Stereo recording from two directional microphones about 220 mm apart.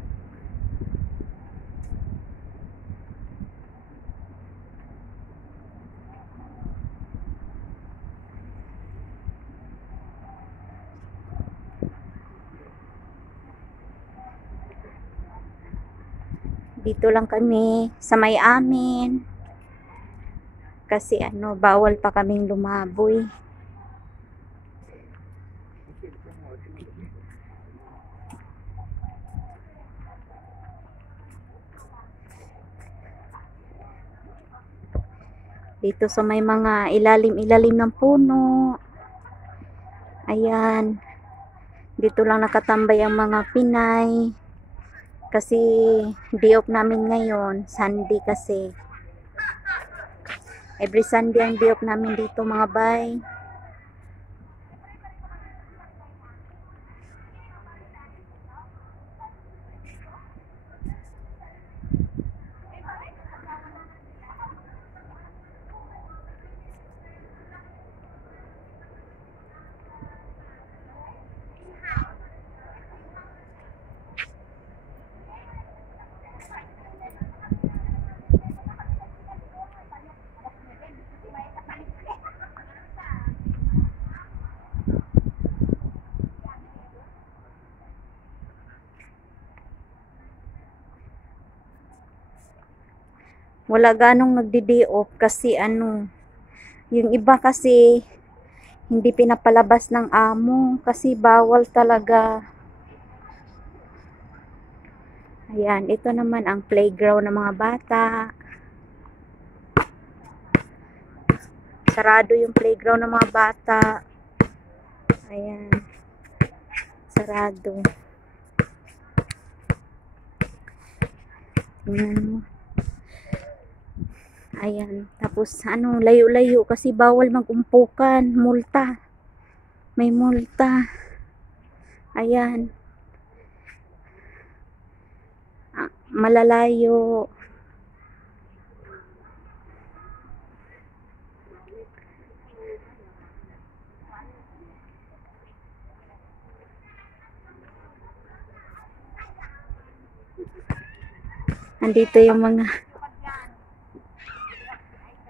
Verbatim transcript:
Dito lang kami sa may amin. Kasi ano, bawal pa kaming lumaboy. Dito sa may mga ilalim-ilalim ng puno. Ayan. Dito lang nakatambay ang mga Pinay. Kasi day off namin ngayon, Sunday kasi. Every Sunday ang day off namin dito mga bay. Wala ganong nagdi-day off kasi ano, yung iba kasi hindi pinapalabas ng amo kasi bawal talaga. Ayan, ito naman ang playground ng mga bata. Sarado yung playground ng mga bata. Ayan, sarado. Ayan. Ayan, tapos ano, layo-layo kasi bawal mag-umpukan, multa. May multa. Ayan. Ah, malalayo. Andito yung mga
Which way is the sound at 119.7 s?
40° left (ahead or behind).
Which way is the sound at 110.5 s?
30° left (ahead or behind).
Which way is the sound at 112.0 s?
Centre (ahead or behind).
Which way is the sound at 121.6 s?
35° left (ahead or behind).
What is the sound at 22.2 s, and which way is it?
Speech, 10° left (ahead or behind).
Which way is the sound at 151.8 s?
Centre (ahead or behind).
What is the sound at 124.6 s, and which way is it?
A woman's voice, 5° right (ahead or behind).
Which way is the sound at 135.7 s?
Centre (ahead or behind).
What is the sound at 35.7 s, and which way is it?
A woman's voice, centre (ahead or behind).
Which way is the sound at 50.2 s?
Centre (ahead or behind).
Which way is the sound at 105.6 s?
Centre (ahead or behind).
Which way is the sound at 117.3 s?
Centre (ahead or behind).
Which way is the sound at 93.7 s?
Centre (ahead or behind).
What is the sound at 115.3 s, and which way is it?
A woman's voice, centre (ahead or behind).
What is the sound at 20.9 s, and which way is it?
A woman's voice, centre (ahead or behind).